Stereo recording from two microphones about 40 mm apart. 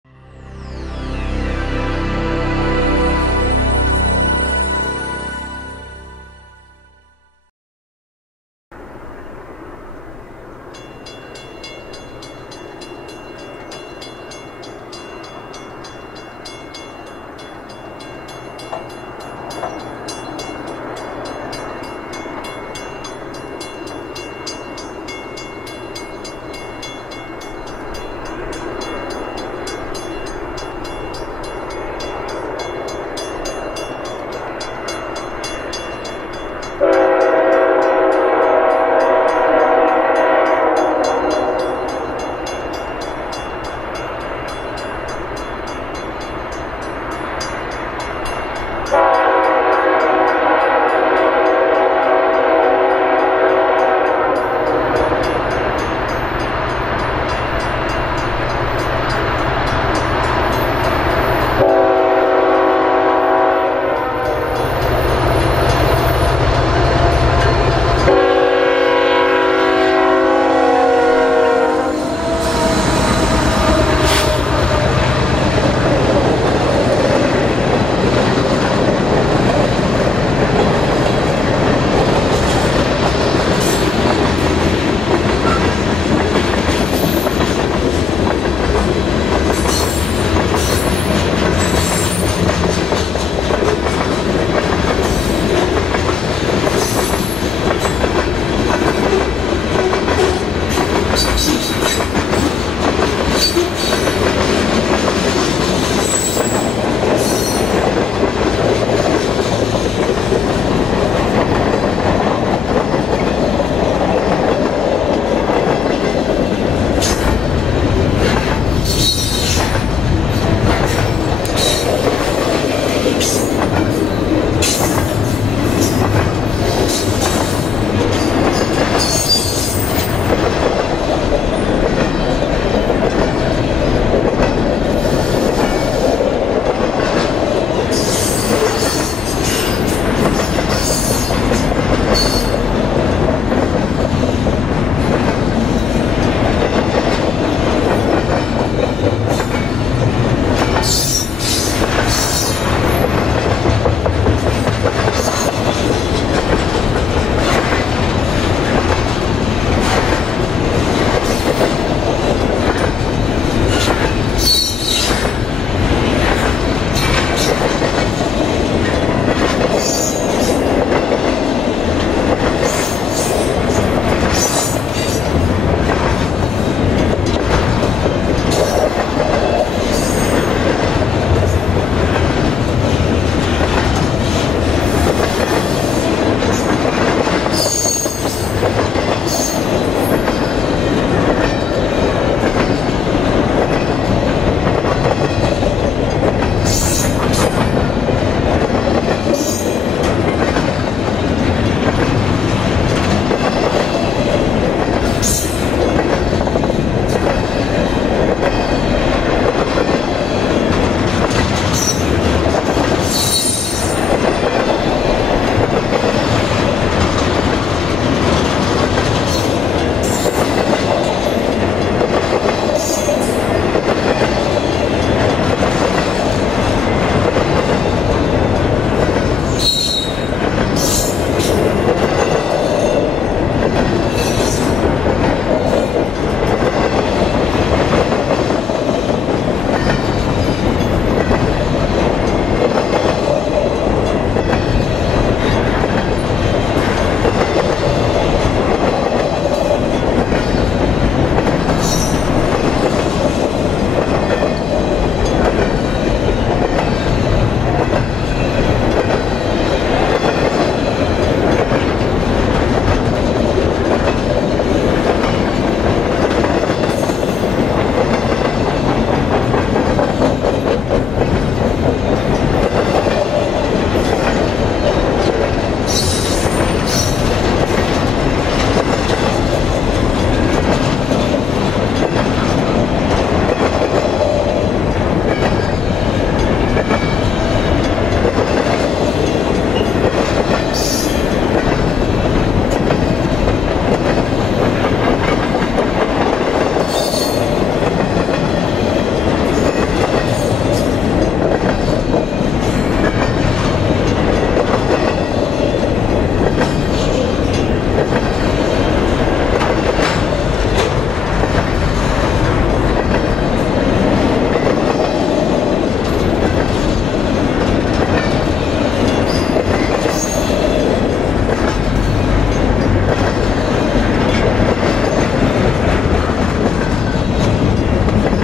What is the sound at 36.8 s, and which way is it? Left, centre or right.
Train, centre.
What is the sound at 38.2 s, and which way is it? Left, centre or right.
Train, centre.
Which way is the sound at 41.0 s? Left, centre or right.
Centre.